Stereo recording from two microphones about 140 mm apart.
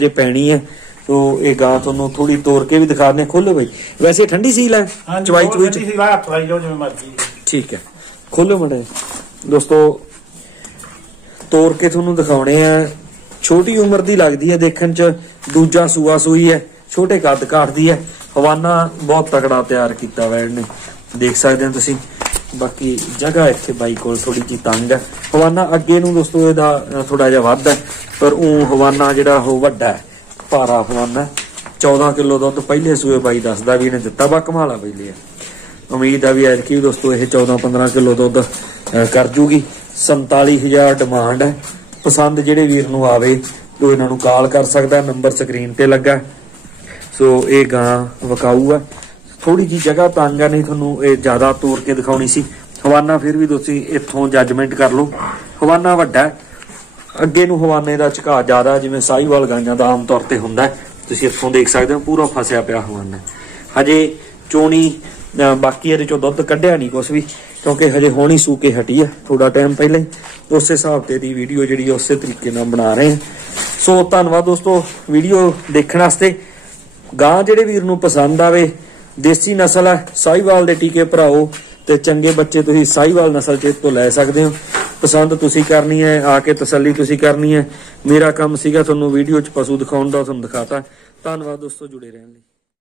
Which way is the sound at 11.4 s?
25° left (ahead or behind).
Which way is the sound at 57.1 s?
25° left (ahead or behind).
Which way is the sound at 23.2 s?
25° left (ahead or behind).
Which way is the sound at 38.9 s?
35° left (ahead or behind).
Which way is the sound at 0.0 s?
30° left (ahead or behind).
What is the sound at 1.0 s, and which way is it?
A man's voice, 20° left (ahead or behind).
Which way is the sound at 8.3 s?
35° left (ahead or behind).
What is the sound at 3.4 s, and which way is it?
A man's voice, 35° left (ahead or behind).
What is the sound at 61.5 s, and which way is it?
A man's voice, 5° right (ahead or behind).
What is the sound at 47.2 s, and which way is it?
A man's voice, 10° left (ahead or behind).